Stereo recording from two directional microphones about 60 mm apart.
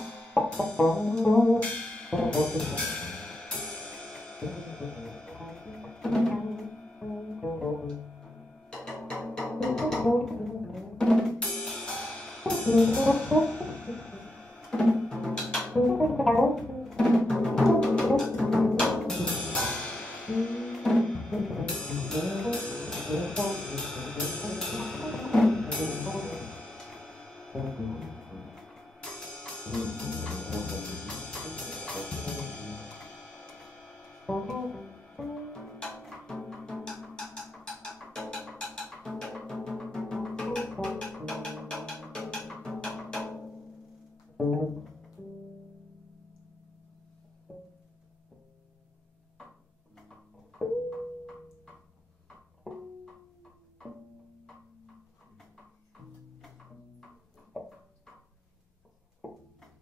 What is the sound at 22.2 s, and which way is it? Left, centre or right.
Speech, centre.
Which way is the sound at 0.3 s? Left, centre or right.
Centre.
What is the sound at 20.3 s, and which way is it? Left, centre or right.
Music, centre.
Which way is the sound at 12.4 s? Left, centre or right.
Centre.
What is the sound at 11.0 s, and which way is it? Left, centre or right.
Drum, centre.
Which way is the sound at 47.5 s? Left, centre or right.
Centre.